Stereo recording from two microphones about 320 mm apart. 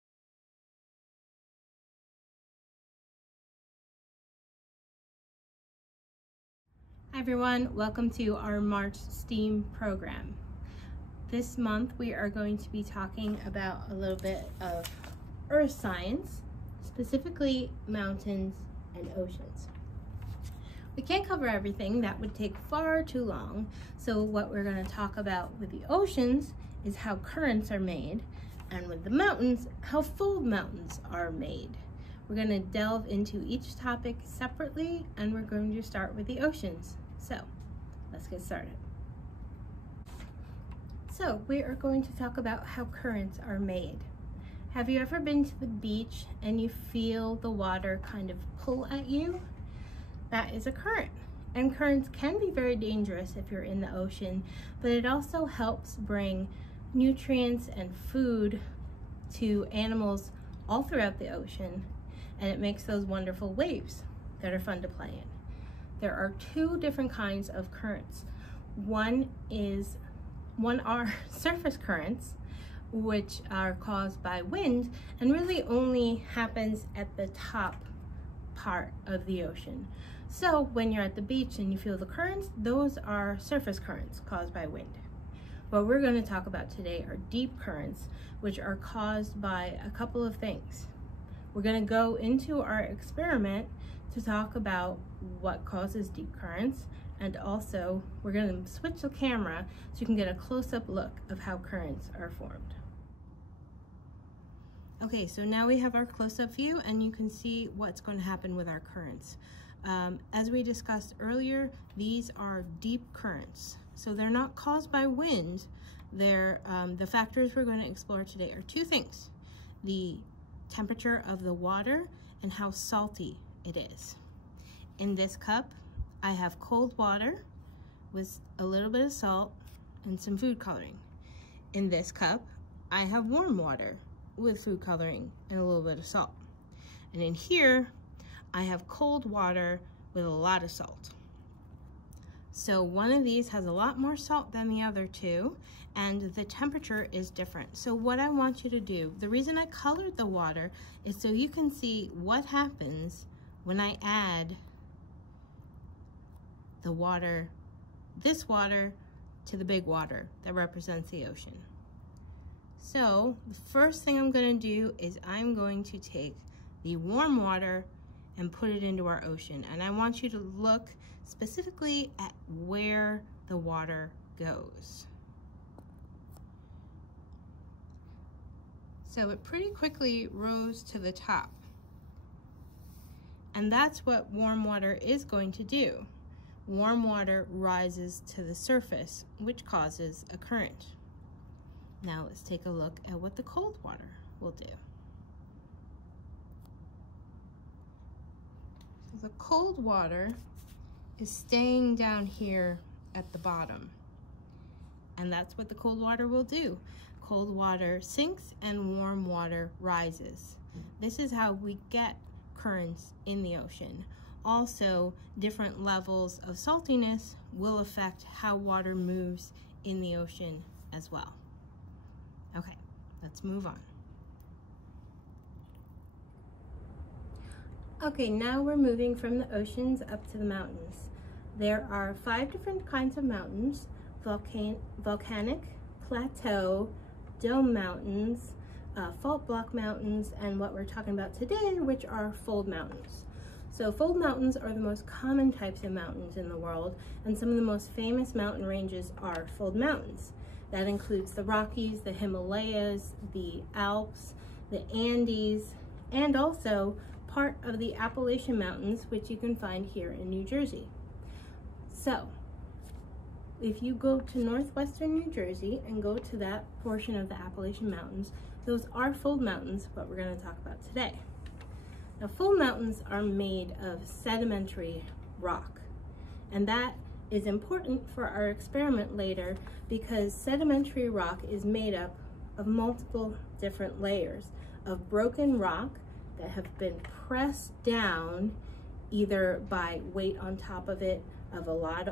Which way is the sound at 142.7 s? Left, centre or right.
Centre.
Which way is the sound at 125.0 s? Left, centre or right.
Centre.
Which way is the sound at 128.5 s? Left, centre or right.
Centre.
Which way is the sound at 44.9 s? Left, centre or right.
Centre.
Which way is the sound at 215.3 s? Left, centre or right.
Centre.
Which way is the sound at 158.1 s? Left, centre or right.
Centre.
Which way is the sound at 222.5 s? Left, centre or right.
Centre.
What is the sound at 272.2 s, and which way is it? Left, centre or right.
A woman's voice, centre.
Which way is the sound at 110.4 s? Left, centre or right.
Centre.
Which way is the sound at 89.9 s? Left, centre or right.
Centre.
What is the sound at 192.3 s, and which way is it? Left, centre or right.
A woman's voice, centre.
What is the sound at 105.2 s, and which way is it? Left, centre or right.
Speech, centre.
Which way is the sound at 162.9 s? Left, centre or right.
Centre.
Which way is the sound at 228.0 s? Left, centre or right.
Centre.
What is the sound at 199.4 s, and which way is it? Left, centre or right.
A woman's voice, centre.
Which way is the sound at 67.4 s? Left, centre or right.
Centre.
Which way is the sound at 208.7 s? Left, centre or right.
Centre.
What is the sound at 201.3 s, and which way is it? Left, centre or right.
A woman's voice, centre.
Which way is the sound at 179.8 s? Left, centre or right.
Centre.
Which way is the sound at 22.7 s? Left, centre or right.
Centre.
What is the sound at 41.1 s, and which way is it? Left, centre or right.
A woman's voice, centre.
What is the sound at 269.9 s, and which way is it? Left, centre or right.
A woman's voice, centre.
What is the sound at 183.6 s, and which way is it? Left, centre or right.
A woman's voice, centre.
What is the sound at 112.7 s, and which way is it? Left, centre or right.
A woman's voice, centre.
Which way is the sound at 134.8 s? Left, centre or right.
Centre.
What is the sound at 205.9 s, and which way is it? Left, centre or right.
Speech, centre.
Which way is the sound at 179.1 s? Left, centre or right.
Centre.